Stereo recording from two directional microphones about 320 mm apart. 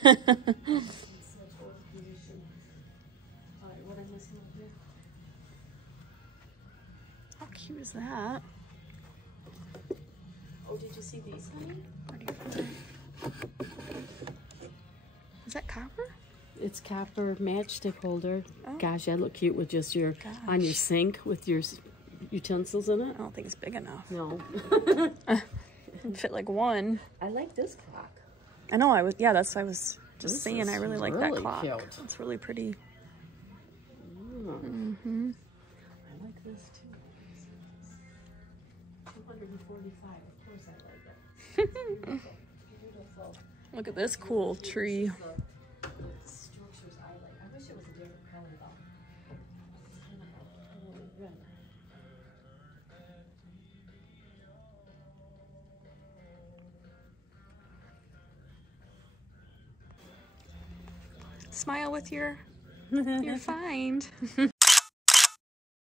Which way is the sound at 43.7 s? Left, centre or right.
Centre.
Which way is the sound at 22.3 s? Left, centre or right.
Left.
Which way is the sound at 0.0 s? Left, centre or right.
Centre.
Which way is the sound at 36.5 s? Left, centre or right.
Right.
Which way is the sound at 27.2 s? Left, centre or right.
Right.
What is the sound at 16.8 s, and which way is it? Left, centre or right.
Speech, left.